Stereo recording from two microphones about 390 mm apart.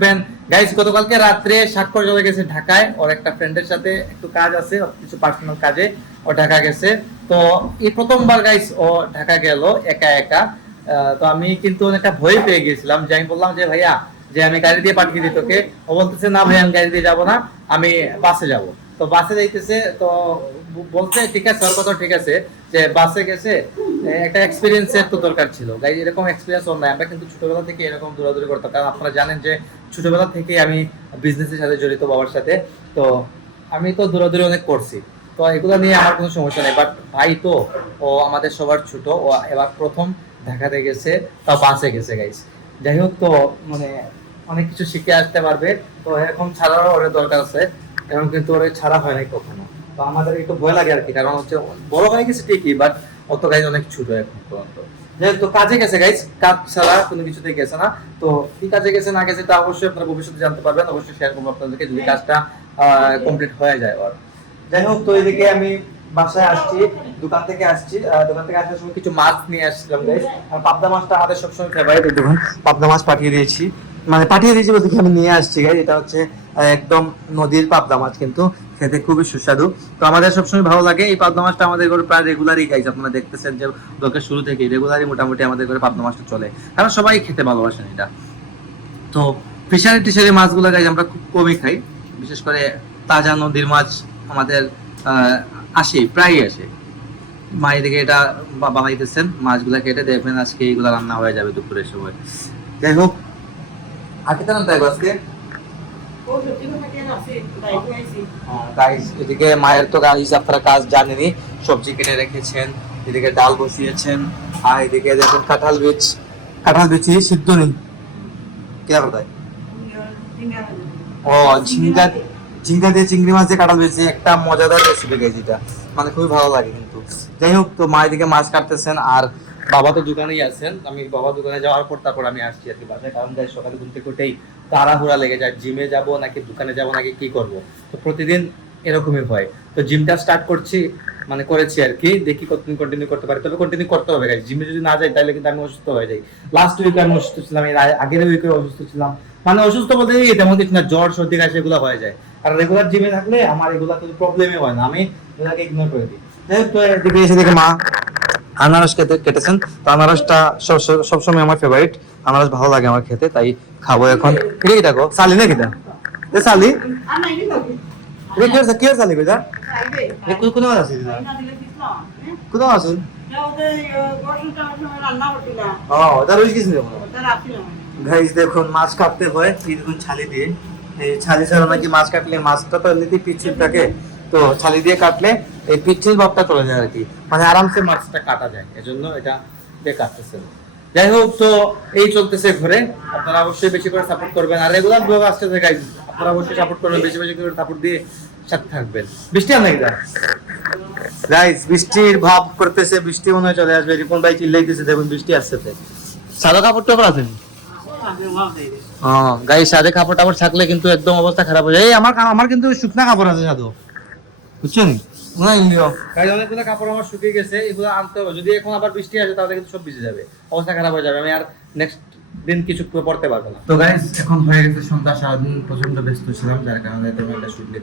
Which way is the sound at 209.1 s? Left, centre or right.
Centre.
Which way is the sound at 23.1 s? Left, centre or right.
Centre.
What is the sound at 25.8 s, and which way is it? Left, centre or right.
Speech, centre.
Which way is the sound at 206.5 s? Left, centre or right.
Left.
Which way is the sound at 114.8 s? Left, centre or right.
Centre.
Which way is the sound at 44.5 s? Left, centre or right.
Centre.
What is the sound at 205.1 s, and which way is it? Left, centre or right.
A man's voice, centre.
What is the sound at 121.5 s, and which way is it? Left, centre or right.
Speech, centre.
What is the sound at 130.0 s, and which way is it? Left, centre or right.
Speech, left.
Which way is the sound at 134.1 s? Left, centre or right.
Centre.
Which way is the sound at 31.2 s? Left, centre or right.
Centre.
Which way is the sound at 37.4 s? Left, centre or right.
Centre.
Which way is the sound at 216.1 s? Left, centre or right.
Left.